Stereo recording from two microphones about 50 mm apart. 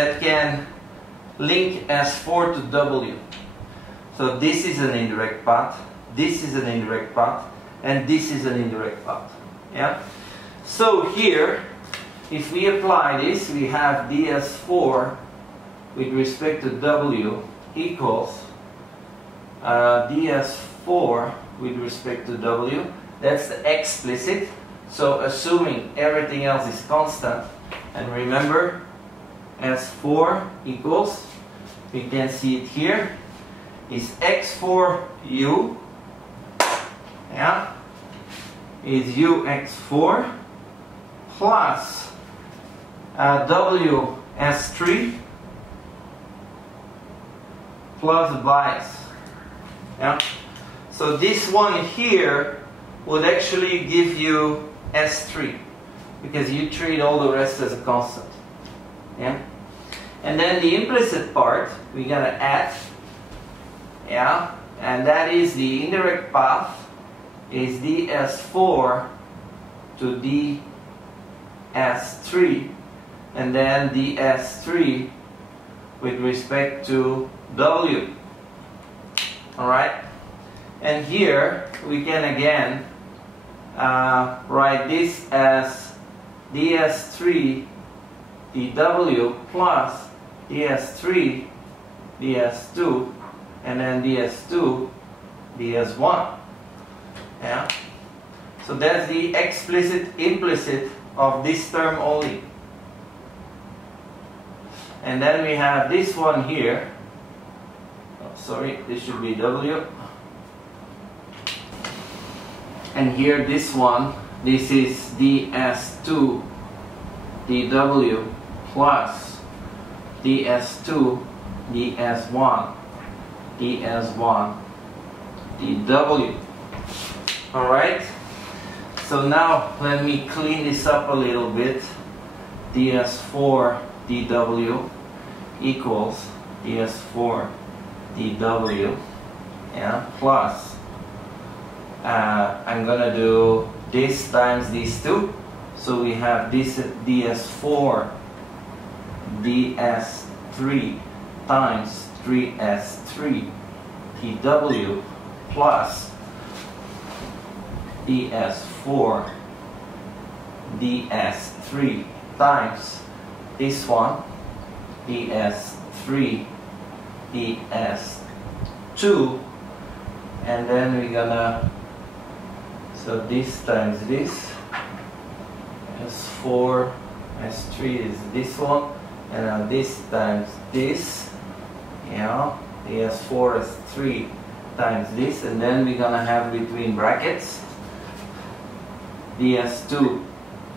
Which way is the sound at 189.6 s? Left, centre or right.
Left.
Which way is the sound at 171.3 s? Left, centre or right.
Centre.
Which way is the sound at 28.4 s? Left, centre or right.
Centre.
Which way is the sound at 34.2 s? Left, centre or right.
Left.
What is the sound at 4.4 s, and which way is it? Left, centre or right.
Speech, left.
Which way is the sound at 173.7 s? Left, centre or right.
Left.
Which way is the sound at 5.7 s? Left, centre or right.
Left.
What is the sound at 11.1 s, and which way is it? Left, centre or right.
Speech, left.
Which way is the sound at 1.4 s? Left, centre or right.
Left.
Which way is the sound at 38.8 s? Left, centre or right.
Left.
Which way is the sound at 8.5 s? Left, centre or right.
Centre.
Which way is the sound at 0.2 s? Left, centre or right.
Left.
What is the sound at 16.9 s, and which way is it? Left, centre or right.
Speech, centre.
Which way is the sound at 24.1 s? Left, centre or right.
Left.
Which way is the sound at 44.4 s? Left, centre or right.
Left.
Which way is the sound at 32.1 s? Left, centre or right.
Left.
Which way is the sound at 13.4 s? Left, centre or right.
Centre.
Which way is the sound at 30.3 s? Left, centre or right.
Centre.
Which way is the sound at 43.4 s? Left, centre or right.
Left.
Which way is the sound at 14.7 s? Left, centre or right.
Left.